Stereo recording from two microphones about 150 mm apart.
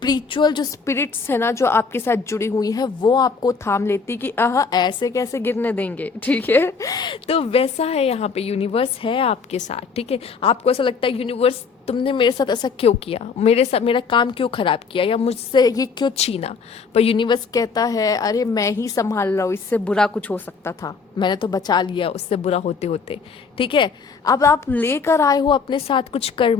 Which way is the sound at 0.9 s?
15° left (ahead or behind).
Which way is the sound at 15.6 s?
25° left (ahead or behind).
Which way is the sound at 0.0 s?
30° left (ahead or behind).